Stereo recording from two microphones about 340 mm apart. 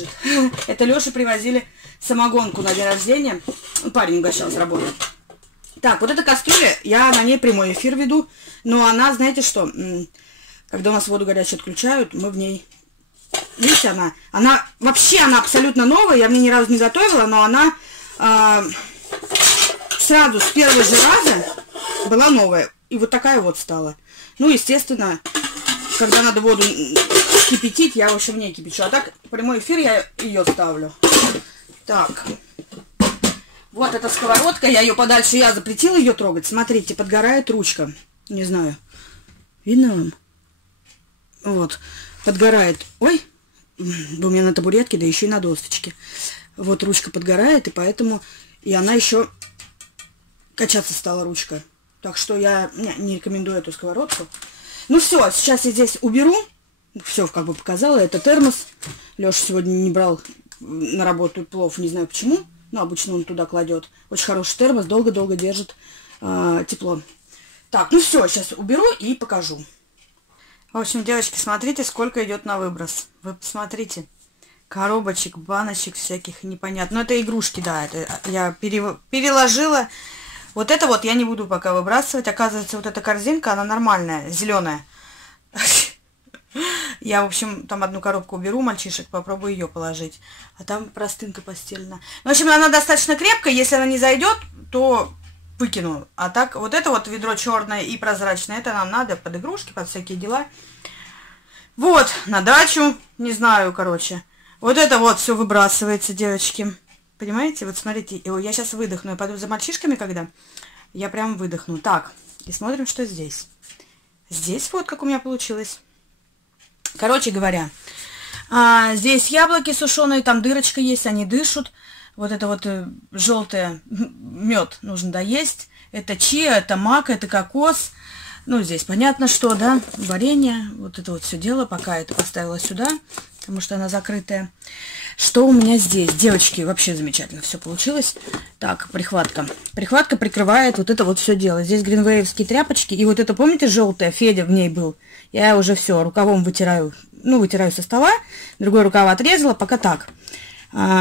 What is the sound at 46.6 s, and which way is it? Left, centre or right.
Speech, left.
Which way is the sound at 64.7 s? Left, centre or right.
Left.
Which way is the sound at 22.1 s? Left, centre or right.
Left.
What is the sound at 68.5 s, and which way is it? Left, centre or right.
Speech, left.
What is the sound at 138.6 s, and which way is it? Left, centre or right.
Speech, centre.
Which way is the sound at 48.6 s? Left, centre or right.
Left.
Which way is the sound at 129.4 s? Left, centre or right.
Centre.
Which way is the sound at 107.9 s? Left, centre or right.
Centre.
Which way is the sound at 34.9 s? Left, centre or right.
Left.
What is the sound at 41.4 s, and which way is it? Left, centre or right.
Speech, left.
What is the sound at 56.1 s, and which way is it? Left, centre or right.
Speech, left.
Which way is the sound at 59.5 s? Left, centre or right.
Left.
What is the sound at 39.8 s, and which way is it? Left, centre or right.
Speech, left.